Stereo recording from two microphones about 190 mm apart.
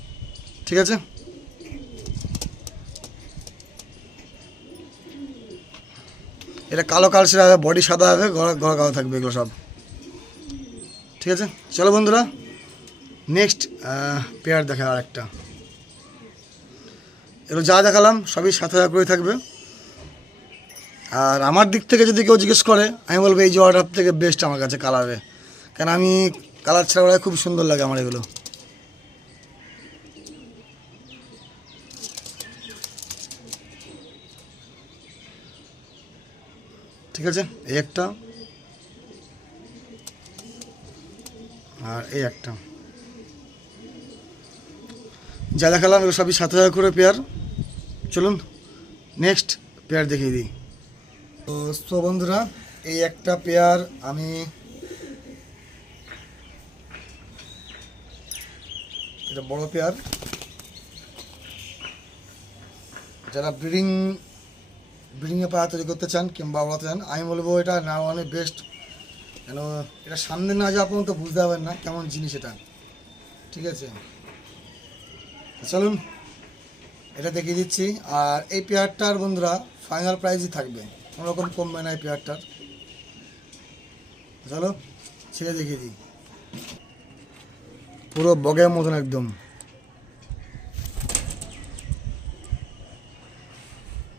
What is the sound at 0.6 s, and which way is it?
Speech, 5° right (ahead or behind).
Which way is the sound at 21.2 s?
10° right (ahead or behind).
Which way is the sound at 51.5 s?
25° right (ahead or behind).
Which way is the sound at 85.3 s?
35° right (ahead or behind).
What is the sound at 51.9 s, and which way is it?
A man's voice, 5° right (ahead or behind).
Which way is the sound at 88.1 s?
5° left (ahead or behind).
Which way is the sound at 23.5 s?
10° right (ahead or behind).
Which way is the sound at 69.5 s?
Centre (ahead or behind).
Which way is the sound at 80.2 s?
25° right (ahead or behind).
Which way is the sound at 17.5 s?
Centre (ahead or behind).